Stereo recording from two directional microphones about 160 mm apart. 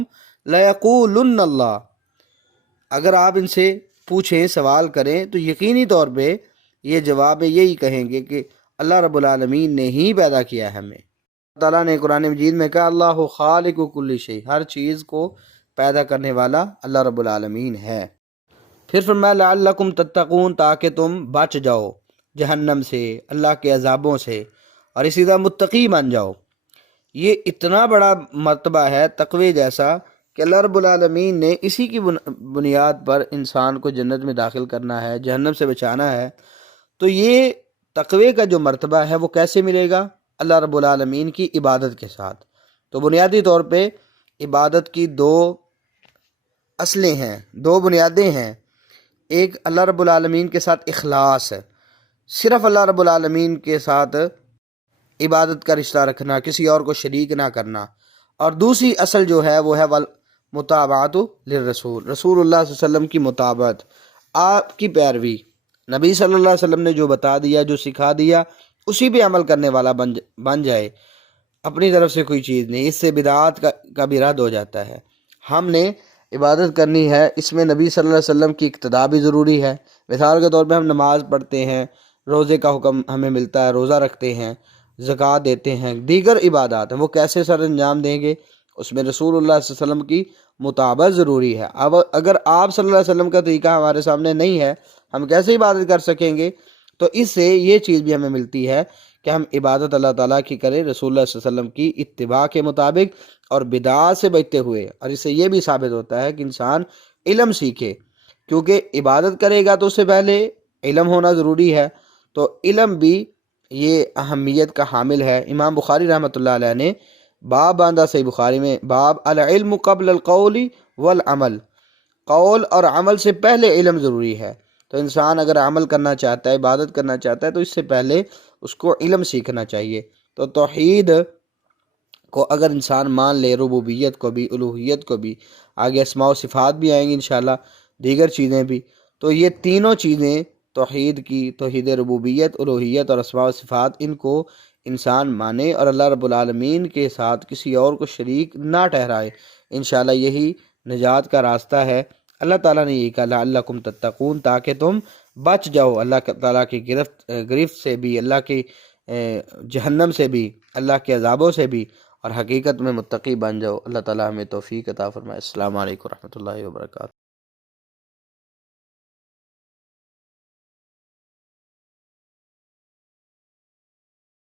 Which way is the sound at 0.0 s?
50° right (ahead or behind).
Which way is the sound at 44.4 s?
35° right (ahead or behind).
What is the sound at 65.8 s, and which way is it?
Speech, 35° right (ahead or behind).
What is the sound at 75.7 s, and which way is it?
Speech, 35° right (ahead or behind).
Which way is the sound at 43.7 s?
35° right (ahead or behind).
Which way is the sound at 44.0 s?
20° right (ahead or behind).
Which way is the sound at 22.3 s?
50° right (ahead or behind).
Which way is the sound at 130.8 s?
40° right (ahead or behind).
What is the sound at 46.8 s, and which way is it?
A man's voice, 30° right (ahead or behind).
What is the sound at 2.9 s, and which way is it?
A man's voice, 50° right (ahead or behind).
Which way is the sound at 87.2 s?
30° right (ahead or behind).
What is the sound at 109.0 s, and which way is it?
Speech, 35° right (ahead or behind).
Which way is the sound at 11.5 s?
30° right (ahead or behind).